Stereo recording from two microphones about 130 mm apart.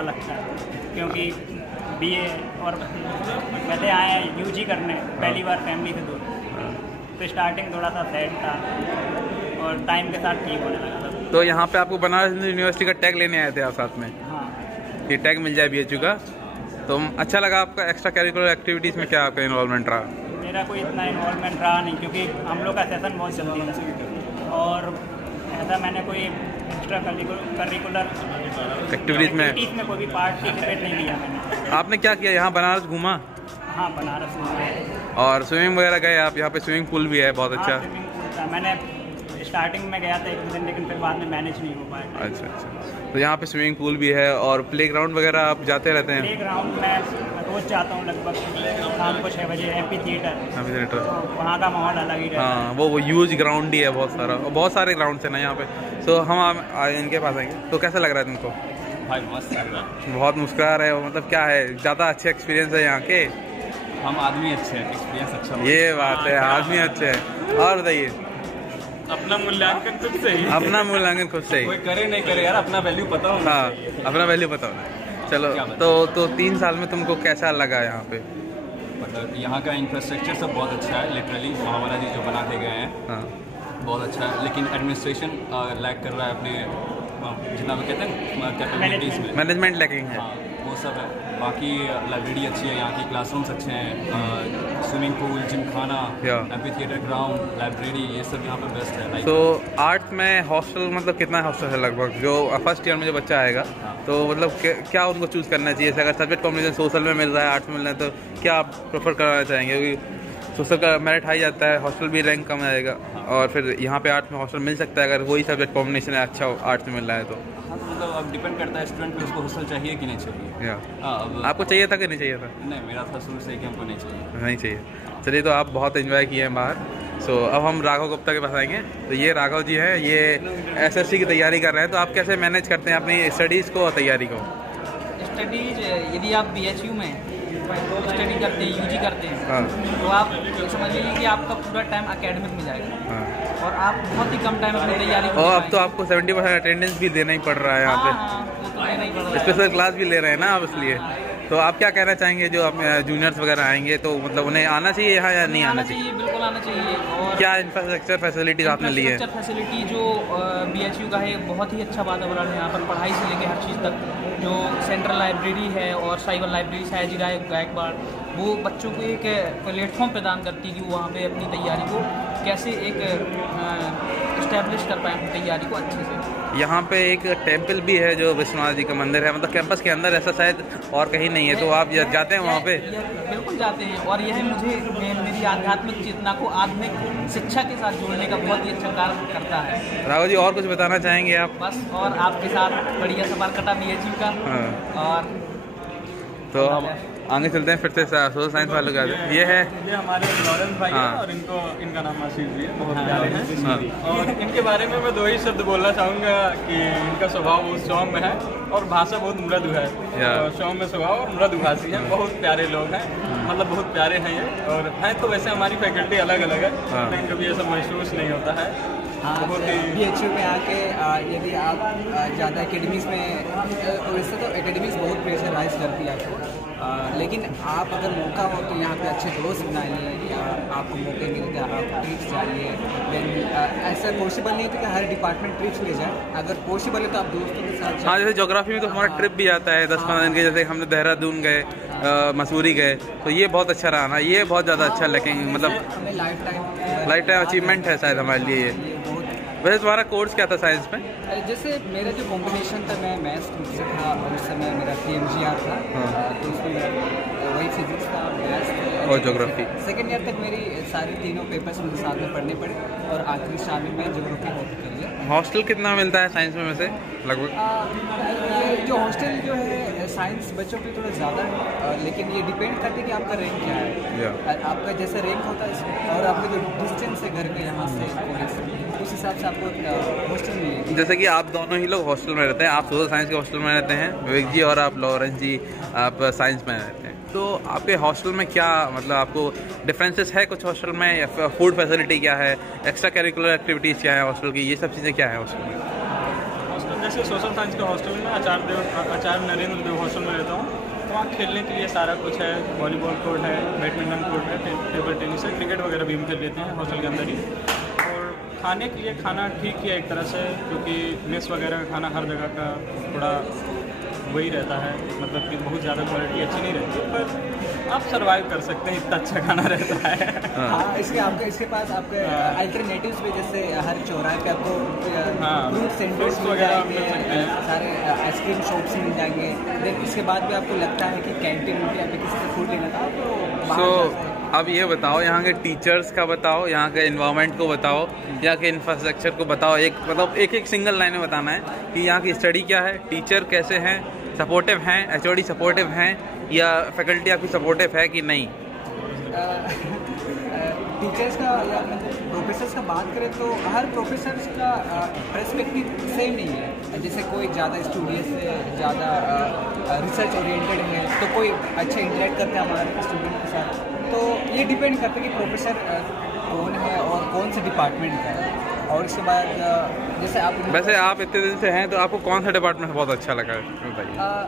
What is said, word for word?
लगता है क्योंकि बीए और पहले आया यूजी करने पहली बार फैमिली से दूर, तो स्टार्टिंग थोड़ा सा सैड था और टाइम के साथ ठीक होने लगा था। तो यहाँ पे आपको बनारस हिंदू यूनिवर्सिटी का टैग लेने आए थे आप साथ में? हाँ, ये टैग मिल जाए बीएचयू का। तो अच्छा लगा आपका एक्स्ट्रा करिकुलर एक्टिविटीज़ में क्या आपका इन्वॉल्वमेंट रहा? मेरा कोई इतना इन्वॉल्वमेंट रहा नहीं क्योंकि हम लोग का सेशन बहुत जल्दी था और ऐसा मैंने कोई एक्स्ट्रा करिकुलर एक्टिविटीज़ में में कोई भी पार्टिसिपेट नहीं किया मैंने। आपने क्या किया यहाँ बनारस घूमा? हाँ, बनारस घूमा। और स्विमिंग वगैरह गए आप? यहाँ पे स्विमिंग पूल भी है बहुत अच्छा। स्विमिंग पूल था, मैंने स्टार्टिंग में गया था एक दिन लेकिन फिर बाद में मैनेज नहीं हो पाया। अच्छा अच्छा, तो यहाँ पे स्विमिंग पूल भी है और प्ले ग्राउंड वगैरह आप जाते रहते हैं? प्ले ग्राउंड में रोज जाता हूँ लगभग शाम को छः बजे। एमपी थिएटर एमपी थिएटर तो वहाँ का माहौल अलग ही रहता है। हाँ, वो वो यूज ग्राउंड ही है बहुत सारा और बहुत सारे ग्राउंड है ना यहाँ पे। तो हम इनके पास आएंगे। तो कैसा लग रहा है तुमको? भाई मस्त लग रहा है, बहुत मुस्कुरा रहे हो। मतलब क्या है, ज़्यादा अच्छे एक्सपीरियंस है यहाँ के? हम आदमी अच्छे हैं, एक्सपीरियंस अच्छा। ये बात है, आदमी अच्छे हैं। और बताइए, अपना मूल्यांकन खुद से ही अपना मूल्यांकन खुद से ही कोई करे नहीं करे यार, अपना वैल्यू पता हो। हाँ, अपना वैल्यू पता हो। चलो, तो तो तीन साल में तुमको कैसा लगा यहाँ पे? मतलब यहाँ का इंफ्रास्ट्रक्चर सब बहुत अच्छा है, लिटरली महावरा जी जो बना के गए हैं। हाँ, बहुत अच्छा है, लेकिन एडमिनिस्ट्रेशन लैक कर रहा है अपने जितना भी कहते हैं कैपेबिलिटीज़ में, मैनेजमेंट लैकिंग है। हाँ, वो सब है। बाकी लाइब्रेरी अच्छी है, यहाँ की क्लासरूम्स अच्छे हैं, स्विमिंग पूल, जिम खाना, एम्फी थिएटर ग्राउंड, लाइब्रेरी, ये सब यहाँ पे बेस्ट है। तो आर्ट्स में हॉस्टल मतलब कितना हॉस्टल है लगभग? जो फर्स्ट ईयर में जो बच्चा आएगा तो मतलब क्या उनको चूज़ करना चाहिए? अगर सब्जेक्ट कॉम्बिनेशन सोशल में मिल रहा है, आर्ट्स में मिल रहा है, तो क्या आप प्रेफर कराना चाहेंगे? क्योंकि सोशल का मेरिट हाई जाता है, हॉस्टल भी रैंक कम आएगा और फिर यहाँ पे आर्ट्स में हॉस्टल मिल सकता है अगर वही सब्जेक्ट कॉम्बिनेशन है अच्छा आर्ट्स में मिल रहा है तो। हाँ, तो मतलब अब डिपेंड करता है स्टूडेंट पे, उसको हॉस्टल चाहिए कि नहीं चाहिए। हाँ, अब आपको चाहिए था कि नहीं चाहिए था? नहीं, मेरा था शुरू से कि हमको नहीं चाहिए। नहीं चाहिए। चलिए, तो आप बहुत एंजॉय किए हैं बाहर। सो so, अब हम राघव गुप्ता के पास आएंगे। तो ये राघव जी हैं, ये एसएससी की तैयारी कर रहे हैं। तो आप कैसे मैनेज करते हैं अपनी स्टडीज़ को और तैयारी को? स्टडीज यदि आप बीएचयू में स्टडी करते हैं, यूजी करते हैं, हाँ, तो आप समझ लीजिए कि आपका पूरा टाइम एकेडमिक में जाएगा। हाँ, और आप बहुत ही कम टाइम में तैयारी और अब तो आपको सेवेंटी परसेंट अटेंडेंस भी देना ही पड़ रहा है यहाँ पे। हाँ, वो तो देना ही पड़ रहा है, स्पेशल क्लास भी ले रहे हैं ना आप, इसलिए। तो आप क्या कहना चाहेंगे जो आप जूनियर्स वगैरह आएंगे तो मतलब उन्हें आना चाहिए यहाँ या नहीं आना चाहिए? बिल्कुल आना चाहिए। और क्या इंफ्रास्ट्रक्चर फैसिलिटीज आपने ली है? फैसिलिटी जो बीएचयू का है, बहुत ही अच्छा वातावरण है यहाँ पर, पढ़ाई से लेकर हर चीज़ तक। जो सेंट्रल लाइब्रेरी है और साइबर लाइब्रेरी सयाजी राय गायकवाड़, वो बच्चों को एक प्लेटफॉर्म प्रदान करती है कि वो वहाँ पे अपनी तैयारी को कैसे एक इस्टेब्लिश कर पाए, अपनी तैयारी को अच्छे से। यहाँ पे एक टेम्पल भी है जो विश्वनाथ जी का मंदिर है, मतलब कैंपस के अंदर, ऐसा शायद और कहीं नहीं है। तो आप जाते हैं वहाँ पे? बिल्कुल जाते हैं। और यह मुझे मेरी आध्यात्मिक चेतना को आधुनिक शिक्षा के साथ जोड़ने का बहुत ही अच्छा कार्य करता है। राघव जी, और कुछ बताना चाहेंगे आप? बस, और आपके साथ बढ़िया सफर कटा बीएचयू का। हाँ। और तो हम आगे चलते हैं फिर से सोशल साइंस वालों का। ये है ये हमारे लॉरेंस भाई हाँ। है और इनको इनका नाम आशीष भी है, बहुत प्यारे हैं हाँ। और इनके बारे में मैं दो ही शब्द बोलना चाहूँगा कि इनका स्वभाव बहुत सौम्य है और भाषा बहुत मृदु है। सौम्य स्वभाव और मृदु भाषी है, बहुत प्यारे लोग हैं, मतलब बहुत प्यारे हैं ये। और हैं तो वैसे हमारी फैकल्टी अलग अलग है लेकिन कभी ऐसा महसूस नहीं होता है। बहुत ही बी एच यू में आके यदि आप ज़्यादा एकेडमिक्स में, वैसे तो एकेडमिक्स बहुत प्रेशराइज करती है आपको, लेकिन आप अगर मौका हो तो यहाँ पे अच्छे दोस्त बनाइए या आपको मौके मिलते हैं आप ट्रिप्स जाइए। देन ऐसा पॉसिबल नहीं होता कि हर डिपार्टमेंट ट्रिप्स ले जाए, अगर पॉसिबल है तो आप दोस्तों के साथ। हाँ, जैसे ज्योग्राफी में तो हमारा ट्रिप भी आता है दस पंद्रह दिन के, जैसे हमने देहरादून गए, मसूरी गए, तो ये बहुत अच्छा रहा ना, ये बहुत ज़्यादा अच्छा लगे, मतलब life time life time achievement है शायद हमारे लिए ये। वैसे तुम्हारा कोर्स क्या था साइंस में? जैसे मेरा जो कॉम्बिनेशन था, मैं मैथ्स से था उस समय, मेरा पी एम जी आर था हाँ। तो उसमें वही फिजिक्स था, मैथ्स और ज्योग्राफी। सेकेंड ईयर तक मेरी सारे तीनों पेपर्स मुझे साथ में पढ़ने पड़े और आखिरी साल में मैं ज्योग्राफी हो कर लिया। हॉस्टल कितना मिलता है साइंस में वैसे लगभग? जो हॉस्टल जो है साइंस बच्चों के थोड़ा ज़्यादा है, लेकिन ये डिपेंड करता है कि आपका रैंक क्या है। आपका जैसा रैंक होता है इसमें और आपका जो डिस्टेंस है घर के यहाँ से कॉलेज से, उस हिसाब से आपको हॉस्टल मिलेगा। जैसे कि आप दोनों ही लोग हॉस्टल में रहते हैं, आप सोशल साइंस के हॉस्टल में रहते हैं विवेक जी, और आप लॉरेंस जी आप साइंस में रहते हैं। तो आपके हॉस्टल में क्या मतलब आपको डिफरेंसेस है कुछ हॉस्टल में, या फूड फैसिलिटी क्या है, एक्स्ट्रा करिकुलर एक्टिविटीज़ क्या है हॉस्टल की, ये सब चीज़ें क्या है हॉस्टल में? हॉस्टल जैसे सोशल साइंस के हॉस्टल में आचार्य देव आचार्य नरेंद्र देव हॉस्टल में रहता हूँ, वहाँ खेलने के लिए सारा कुछ है, वॉलीबॉल कोर्ट है, बैडमिंटन कोर्ट है, टेबल टेनिस है, क्रिकेट वगैरह भी हम खेल लेते हैं हॉस्टल के अंदर ही। और खाने के लिए खाना ठीक है एक तरह से, क्योंकि मेस वगैरह का खाना हर जगह का थोड़ा वही रहता है, मतलब कि बहुत ज़्यादा क्वालिटी अच्छी नहीं रहती, पर आप सर्वाइव कर सकते हैं, इतना अच्छा खाना रहता है हाँ। इसके आपके इसके पास आपके अल्टरनेटिव्स भी, जैसे हर चौराहे पे आपको फ्रूट सेंटर्स वगैरह मिल सकते हैं, सारे आइसक्रीम शॉप्स मिल जाएंगे। देन इसके बाद भी आपको लगता है कि कैंटीन में आप किसी से फूड लेना था तो so, अब ये बताओ यहाँ के टीचर्स का बताओ, यहाँ के इन्वायरमेंट को बताओ, यहाँ के इंफ्रास्ट्रक्चर को बताओ, एक मतलब एक एक सिंगल लाइन में बताना है कि यहाँ की स्टडी क्या है, टीचर कैसे हैं, सपोर्टिव हैं, एच ओ डी सपोर्टिव हैं, या फैकल्टी आपकी सपोर्टिव है कि नहीं? टीचर्स का या प्रोफेसर्स का बात करें तो हर प्रोफेसर्स का पर्सपेक्टिव सेम नहीं है। जैसे कोई ज़्यादा स्टूडियस है, ज़्यादा रिसर्च ओरिएंटेड है, तो कोई अच्छा इंटरेक्ट करते हैं हमारे स्टूडेंट के साथ। तो ये डिपेंड करता है कि प्रोफेसर कौन है और कौन से डिपार्टमेंट का है। और इसके बाद जैसे आप वैसे आप इतने दिन से हैं तो आपको कौन सा डिपार्टमेंट बहुत अच्छा लगा है बताइए?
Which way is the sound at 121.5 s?
15° left (ahead or behind).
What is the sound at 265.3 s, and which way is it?
Speech, 20° left (ahead or behind).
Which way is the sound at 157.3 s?
20° left (ahead or behind).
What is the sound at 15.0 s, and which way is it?
A man's voice, 15° left (ahead or behind).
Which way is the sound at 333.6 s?
15° left (ahead or behind).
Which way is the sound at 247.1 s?
20° left (ahead or behind).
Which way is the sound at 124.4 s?
15° left (ahead or behind).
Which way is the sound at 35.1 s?
20° left (ahead or behind).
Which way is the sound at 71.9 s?
Centre (ahead or behind).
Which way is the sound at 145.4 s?
20° left (ahead or behind).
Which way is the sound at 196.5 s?
30° left (ahead or behind).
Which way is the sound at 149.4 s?
20° left (ahead or behind).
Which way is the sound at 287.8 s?
20° left (ahead or behind).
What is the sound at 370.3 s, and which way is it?
Speech, 10° left (ahead or behind).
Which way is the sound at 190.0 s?
25° left (ahead or behind).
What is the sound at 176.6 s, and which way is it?
A man's voice, 15° left (ahead or behind).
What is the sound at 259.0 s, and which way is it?
A man's voice, 15° left (ahead or behind).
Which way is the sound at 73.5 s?
20° left (ahead or behind).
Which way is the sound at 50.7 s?
10° left (ahead or behind).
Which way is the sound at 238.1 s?
15° left (ahead or behind).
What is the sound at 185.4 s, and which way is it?
A man's voice, 10° left (ahead or behind).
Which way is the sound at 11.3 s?
20° left (ahead or behind).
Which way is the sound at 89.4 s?
20° left (ahead or behind).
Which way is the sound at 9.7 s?
5° right (ahead or behind).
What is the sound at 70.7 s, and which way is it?
A man's voice, 20° left (ahead or behind).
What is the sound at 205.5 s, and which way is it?
A man's voice, 5° right (ahead or behind).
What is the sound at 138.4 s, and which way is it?
Speech, centre (ahead or behind).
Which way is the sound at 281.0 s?
20° left (ahead or behind).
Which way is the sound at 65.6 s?
15° left (ahead or behind).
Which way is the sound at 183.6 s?
Centre (ahead or behind).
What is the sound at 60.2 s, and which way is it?
A man's voice, 20° left (ahead or behind).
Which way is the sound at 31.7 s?
20° left (ahead or behind).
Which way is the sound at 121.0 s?
5° left (ahead or behind).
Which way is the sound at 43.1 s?
25° left (ahead or behind).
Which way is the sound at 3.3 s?
5° right (ahead or behind).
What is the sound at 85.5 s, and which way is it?
A man's voice, 5° left (ahead or behind).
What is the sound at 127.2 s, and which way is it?
A man's voice, 5° left (ahead or behind).